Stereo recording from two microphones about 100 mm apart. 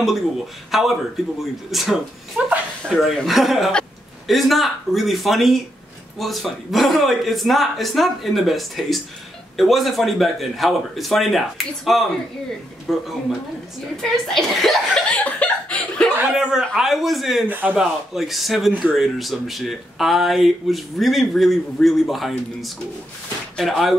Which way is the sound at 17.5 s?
15° right (ahead or behind).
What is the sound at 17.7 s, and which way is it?
Speech, centre (ahead or behind).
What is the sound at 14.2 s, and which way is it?
Chuckle, 5° left (ahead or behind).